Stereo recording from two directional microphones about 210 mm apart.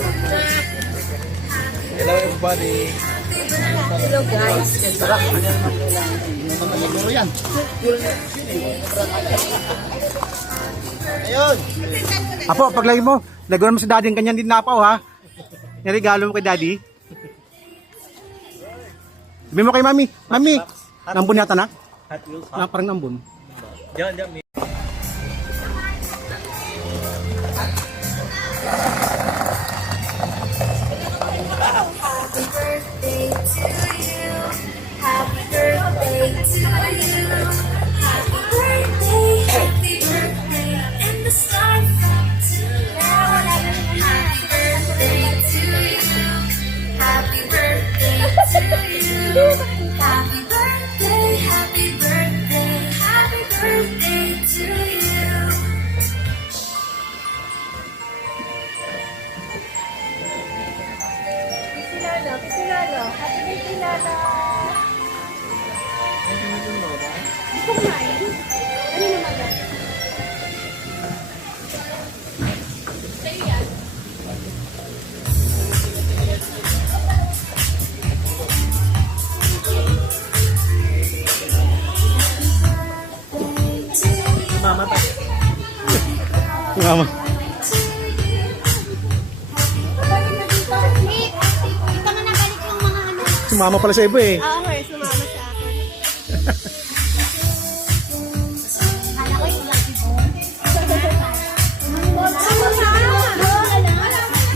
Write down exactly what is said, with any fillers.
Hello everybody. Hello guys. Sarap. Ayun. Apo, paglagay mo, lagyan mo sa daddy ng kanyang dinapaw ha. Niregalo mo kay daddy. Sabi mo kay mami, mami, nambun yata na? Ah, parang nambun. Diyan, diyan. Happy birthday to you. Happy birthday to you. Happy birthday, happy birthday. And the start from tonight. Happy birthday to you. Happy birthday to you. Happy birthday, happy birthday. Happy birthday to you. Lolo, si Lolo. Happy birthday, Lolo. Gusto kumain? Ano naman yan? Sa'yo yan? Mama pa. Mama. Sumama pala sa iba eh. Oo, okay, sumama sa akin. Kala ko yung lagi mo.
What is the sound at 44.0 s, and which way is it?
Music, 50° right (ahead or behind).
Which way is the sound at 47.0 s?
55° right (ahead or behind).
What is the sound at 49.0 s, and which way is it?
Music, 55° right (ahead or behind).